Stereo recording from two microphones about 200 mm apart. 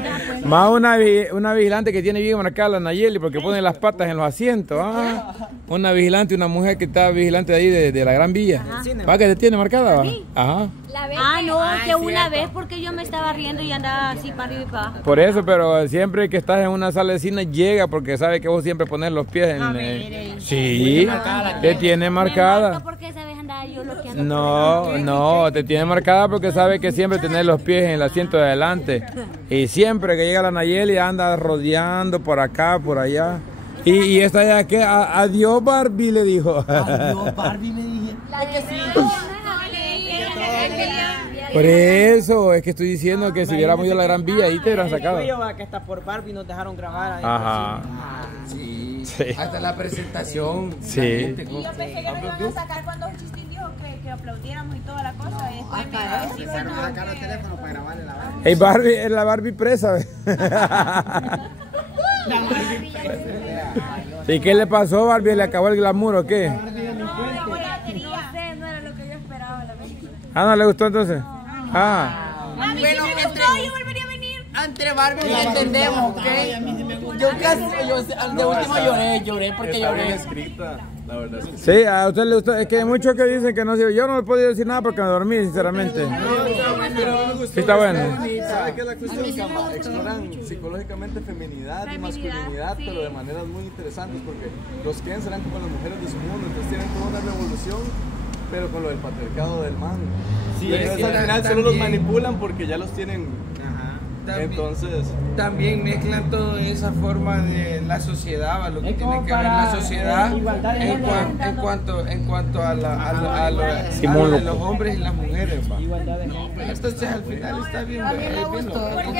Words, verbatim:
Más una, una vigilante que tiene bien marcada la Nayeli porque pone las patas en los asientos. ¿Ah? Una vigilante, una mujer que está vigilante de ahí de, de la Gran Villa. ¿Para que te tiene marcada? ¿Va? Ajá. Ah, no, ah, que una cierto. vez porque yo me estaba riendo y andaba así para arriba y para abajo. Por eso, pero siempre que estás en una sala de cine llega porque sabe que vos siempre pones los pies en... Eh, sí, te tiene marcada. Porque sabes andar yo lo que no, no, te tiene marcada porque sabe que siempre tenés los pies en el asiento de adelante. Y siempre que llega la Nayeli anda rodeando por acá, por allá. Y, y esta ya que adiós Barbie le dijo. Adiós Barbie me dije. Por eso es que estoy diciendo que si hubiéramos ido a la Gran Villa ahí te hubieran sacado. Que hasta por Barbie nos dejaron grabar ahí. Ajá. Sí. Sí. Hasta la presentación. Sí. Y yo pensé que nos iban a sacar cuando Chistín dijo que, que aplaudiéramos y toda la cosa. Y después me empezaron a sacar el teléfono para grabarle la Barbie. Hey, Barbie es la Barbie presa. ¿Y qué le pasó, Barbie? ¿Le acabó el glamour o qué? No, no sé, no era lo que yo esperaba la película. Ah, ¿no le gustó entonces? No. Ah. A mí bueno, sí me gustó, entre, yo volvería a venir. Entre Barbie la entendemos, ¿ok? Yo casi, yo, de último lloré, lloré porque está lloré. Bien escrita, la verdad. Sí, a usted le gustó, es que hay muchos que dicen que no sirve. Yo no le podía decir nada porque me dormí, sinceramente. No, pero no me gustó. Sí, está bueno. ¿Sabe qué es la cuestión? Exploran psicológicamente feminidad y masculinidad, sí, pero de maneras muy interesantes porque los Ken serán como las mujeres de su mundo, entonces tienen toda una revolución, pero con lo del patriarcado del man. Sí, y es que al final solo los manipulan porque ya los tienen. Ajá. También, entonces también mezclan toda esa forma de la sociedad, lo que tiene que ver la sociedad en, cuan, en cuanto en cuanto a, la, a, la, a, lo, a los hombres y las mujeres. Entonces al final está bien.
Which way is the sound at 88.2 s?
15° left (ahead or behind).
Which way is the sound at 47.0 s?
5° left (ahead or behind).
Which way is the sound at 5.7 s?
45° right (ahead or behind).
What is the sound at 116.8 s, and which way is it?
Speech, 5° right (ahead or behind).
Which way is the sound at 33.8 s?
40° left (ahead or behind).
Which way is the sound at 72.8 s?
55° left (ahead or behind).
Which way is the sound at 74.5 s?
60° left (ahead or behind).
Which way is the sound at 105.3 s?
55° right (ahead or behind).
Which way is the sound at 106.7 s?
15° right (ahead or behind).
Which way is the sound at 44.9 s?
Centre (ahead or behind).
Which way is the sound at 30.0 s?
15° left (ahead or behind).